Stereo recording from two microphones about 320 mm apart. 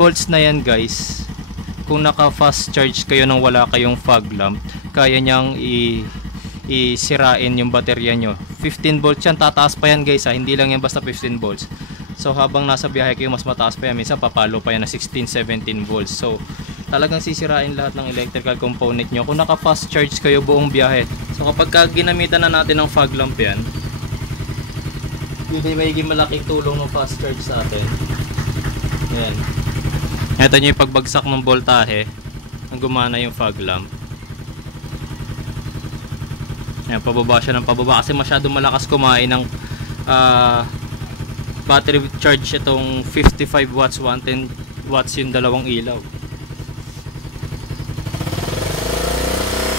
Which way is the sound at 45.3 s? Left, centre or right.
Left.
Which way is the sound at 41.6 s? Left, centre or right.
Left.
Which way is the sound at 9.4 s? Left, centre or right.
Centre.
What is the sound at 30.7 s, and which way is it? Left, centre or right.
Speech, left.